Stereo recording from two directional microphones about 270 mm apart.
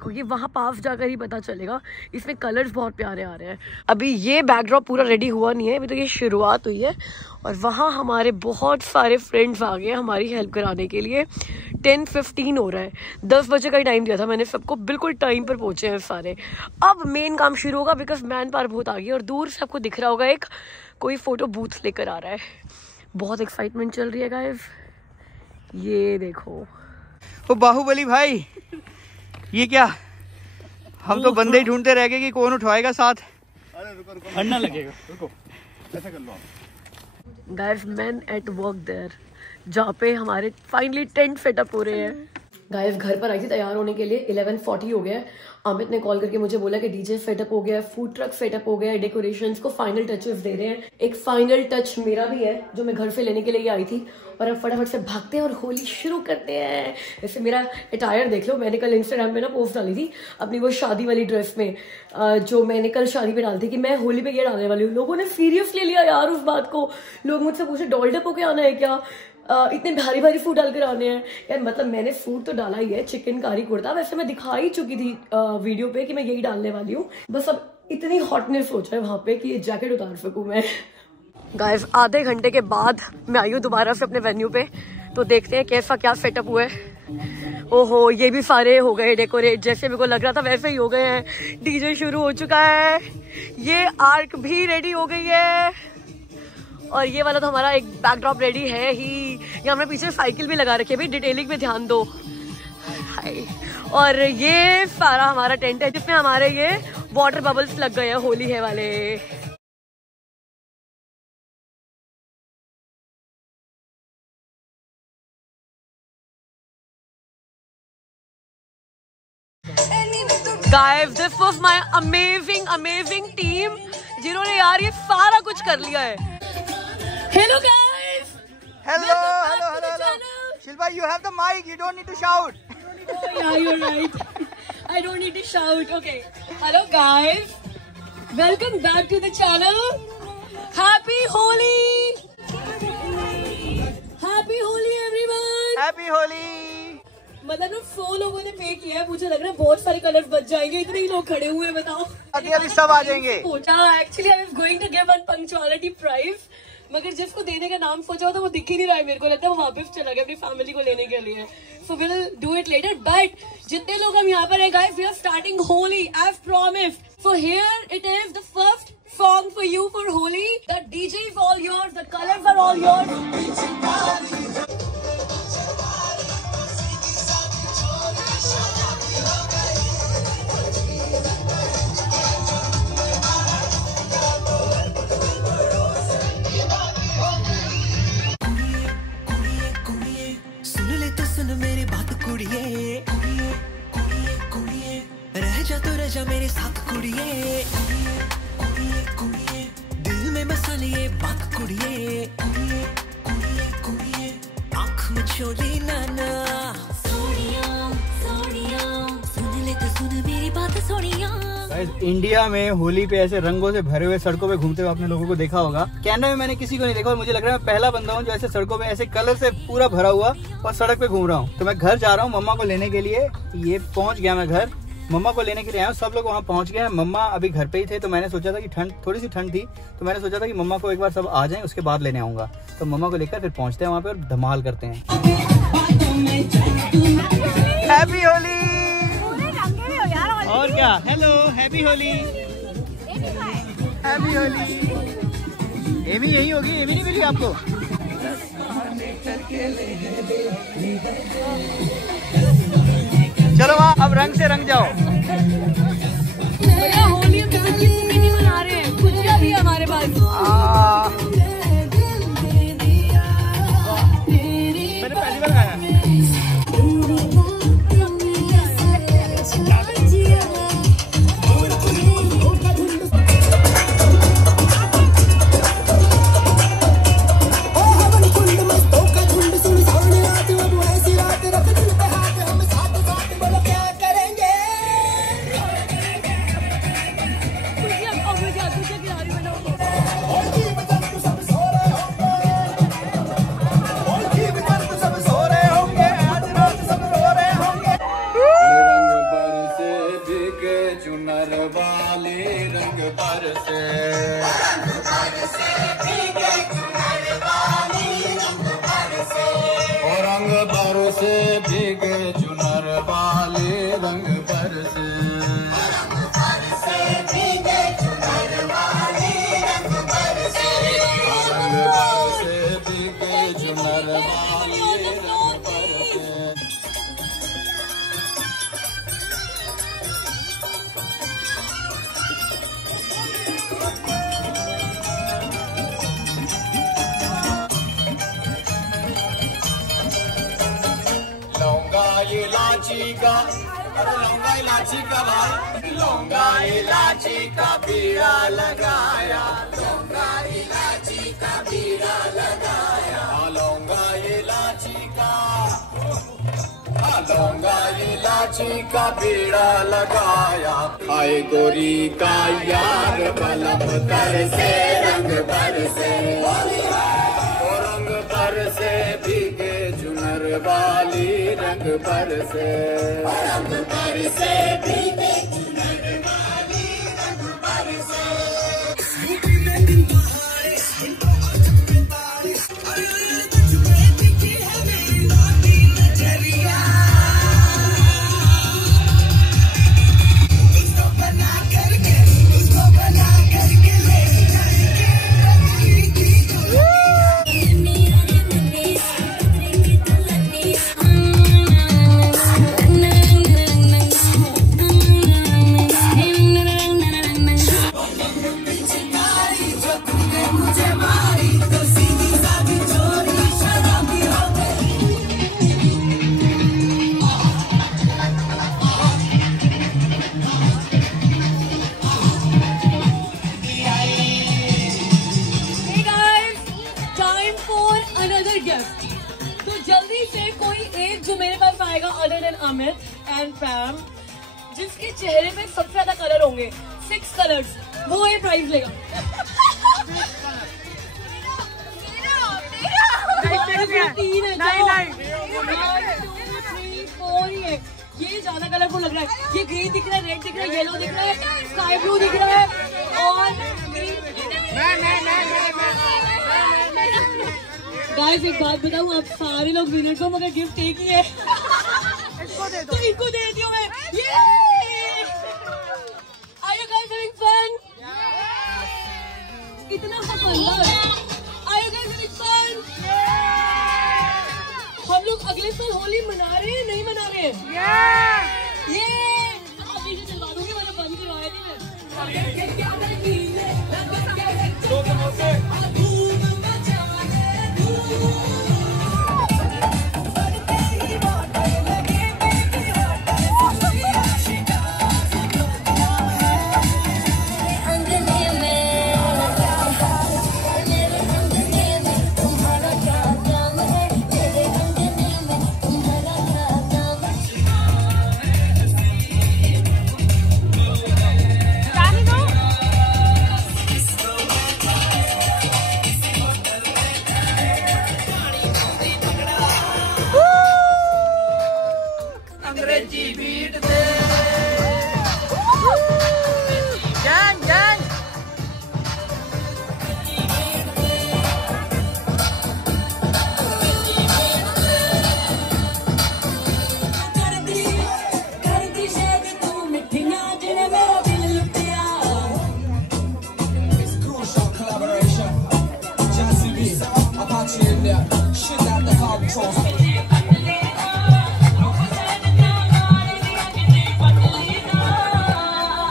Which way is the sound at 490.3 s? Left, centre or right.
Centre.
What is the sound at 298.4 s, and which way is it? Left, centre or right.
Howl, centre.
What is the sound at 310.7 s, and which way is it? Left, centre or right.
Music, centre.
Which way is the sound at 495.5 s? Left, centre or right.
Right.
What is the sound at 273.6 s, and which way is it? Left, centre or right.
Music, centre.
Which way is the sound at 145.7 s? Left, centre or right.
Centre.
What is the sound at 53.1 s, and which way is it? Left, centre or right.
A woman's voice, centre.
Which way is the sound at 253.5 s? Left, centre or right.
Centre.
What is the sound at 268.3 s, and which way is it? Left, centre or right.
Music, left.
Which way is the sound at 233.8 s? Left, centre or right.
Centre.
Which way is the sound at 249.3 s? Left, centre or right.
Right.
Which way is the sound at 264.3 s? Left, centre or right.
Centre.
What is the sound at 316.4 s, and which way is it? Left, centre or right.
Music, centre.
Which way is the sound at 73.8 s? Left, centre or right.
Centre.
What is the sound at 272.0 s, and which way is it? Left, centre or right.
Music, left.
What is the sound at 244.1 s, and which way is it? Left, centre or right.
Speech, centre.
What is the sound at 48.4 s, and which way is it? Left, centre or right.
A woman's voice, centre.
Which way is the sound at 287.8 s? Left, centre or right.
Right.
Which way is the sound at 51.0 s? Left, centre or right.
Centre.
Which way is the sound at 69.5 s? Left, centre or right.
Centre.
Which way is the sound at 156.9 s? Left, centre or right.
Right.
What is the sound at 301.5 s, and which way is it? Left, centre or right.
Music, right.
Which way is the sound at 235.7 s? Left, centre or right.
Right.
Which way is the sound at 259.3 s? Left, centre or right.
Centre.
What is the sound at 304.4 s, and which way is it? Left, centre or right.
Music, centre.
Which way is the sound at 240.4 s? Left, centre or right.
Left.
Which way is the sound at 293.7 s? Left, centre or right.
Centre.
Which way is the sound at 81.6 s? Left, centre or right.
Centre.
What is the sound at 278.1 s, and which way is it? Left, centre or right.
Music, centre.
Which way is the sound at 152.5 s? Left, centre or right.
Centre.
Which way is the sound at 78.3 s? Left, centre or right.
Centre.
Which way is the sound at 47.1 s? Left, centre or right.
Centre.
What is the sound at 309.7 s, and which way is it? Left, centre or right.
Music, centre.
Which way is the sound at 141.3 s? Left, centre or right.
Centre.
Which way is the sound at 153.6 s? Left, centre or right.
Right.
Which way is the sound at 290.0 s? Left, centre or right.
Centre.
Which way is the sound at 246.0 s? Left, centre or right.
Centre.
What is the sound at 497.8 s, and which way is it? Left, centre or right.
Music, centre.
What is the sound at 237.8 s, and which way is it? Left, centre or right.
Music, centre.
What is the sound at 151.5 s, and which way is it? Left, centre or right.
A woman's voice, right.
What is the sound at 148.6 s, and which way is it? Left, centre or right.
A woman's voice, centre.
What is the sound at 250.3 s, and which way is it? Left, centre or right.
Speech, right.